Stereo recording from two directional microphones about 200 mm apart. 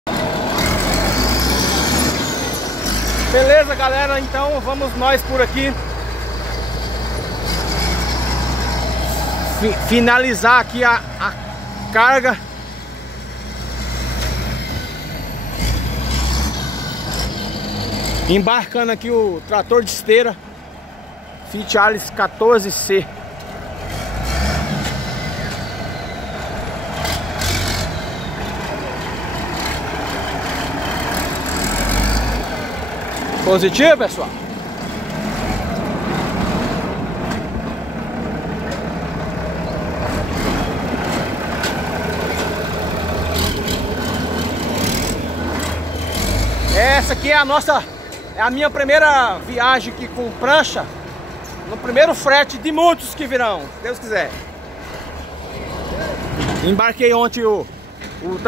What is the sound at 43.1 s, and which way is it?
Vehicle, 25° right (ahead or behind).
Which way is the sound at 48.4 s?
5° right (ahead or behind).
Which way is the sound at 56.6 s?
55° right (ahead or behind).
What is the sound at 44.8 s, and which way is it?
Vehicle, 35° right (ahead or behind).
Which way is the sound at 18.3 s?
40° left (ahead or behind).